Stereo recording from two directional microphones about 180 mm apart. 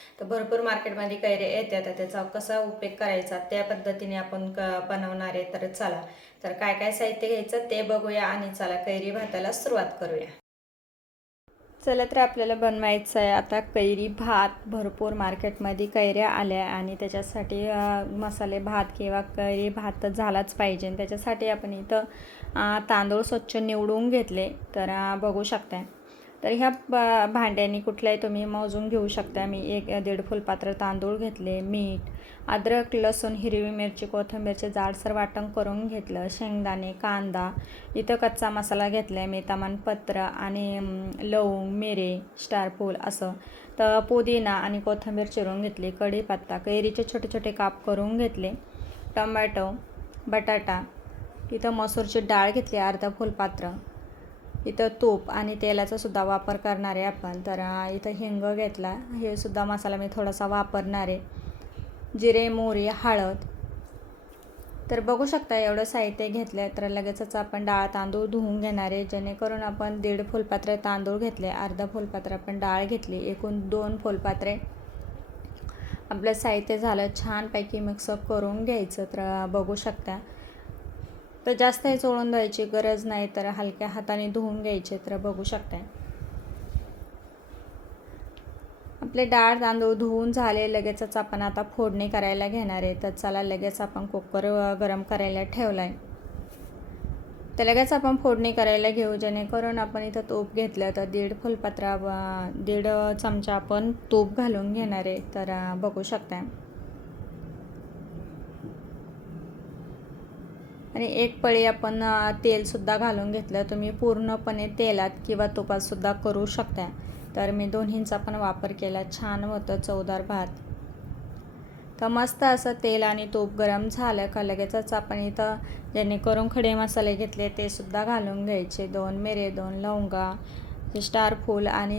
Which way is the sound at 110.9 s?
15° left (ahead or behind).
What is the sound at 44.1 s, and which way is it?
A woman's voice, 10° left (ahead or behind).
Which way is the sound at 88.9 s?
15° left (ahead or behind).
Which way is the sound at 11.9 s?
15° left (ahead or behind).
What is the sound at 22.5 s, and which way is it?
A woman's voice, 10° left (ahead or behind).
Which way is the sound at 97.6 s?
15° left (ahead or behind).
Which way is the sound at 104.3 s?
15° left (ahead or behind).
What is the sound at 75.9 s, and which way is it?
A woman's voice, 15° left (ahead or behind).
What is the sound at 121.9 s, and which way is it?
A woman's voice, 15° left (ahead or behind).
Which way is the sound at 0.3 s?
Centre (ahead or behind).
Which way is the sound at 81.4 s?
15° left (ahead or behind).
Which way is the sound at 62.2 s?
15° left (ahead or behind).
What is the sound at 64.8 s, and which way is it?
A woman's voice, 15° left (ahead or behind).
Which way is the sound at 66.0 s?
15° left (ahead or behind).